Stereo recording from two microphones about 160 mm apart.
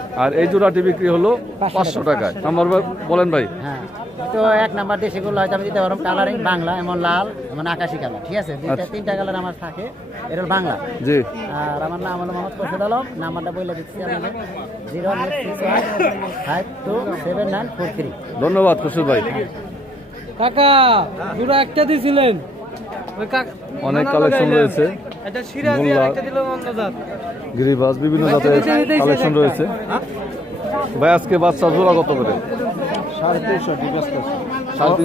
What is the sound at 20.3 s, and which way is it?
A man's voice, 35° right (ahead or behind).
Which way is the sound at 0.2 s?
5° right (ahead or behind).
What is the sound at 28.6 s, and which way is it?
A man's voice, 10° right (ahead or behind).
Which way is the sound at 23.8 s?
5° left (ahead or behind).